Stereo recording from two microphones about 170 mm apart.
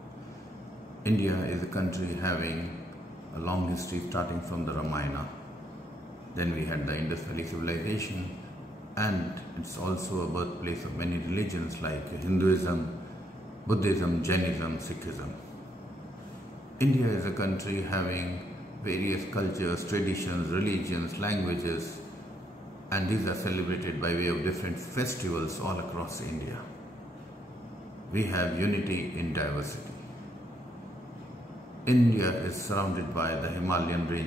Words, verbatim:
India is a country having a long history starting from the Ramayana. Then we had the Indus Valley civilization, and it's also a birthplace of many religions like Hinduism, Buddhism, Jainism, Sikhism. India is a country having various cultures, traditions, religions, languages, and these are celebrated by way of different festivals all across India. We have unity in diversity. India is surrounded by the Himalayan range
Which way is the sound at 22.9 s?
15° left (ahead or behind).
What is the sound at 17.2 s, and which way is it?
Speech, 15° left (ahead or behind).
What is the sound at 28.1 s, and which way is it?
Speech, 15° left (ahead or behind).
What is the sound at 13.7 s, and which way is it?
A man's voice, 15° left (ahead or behind).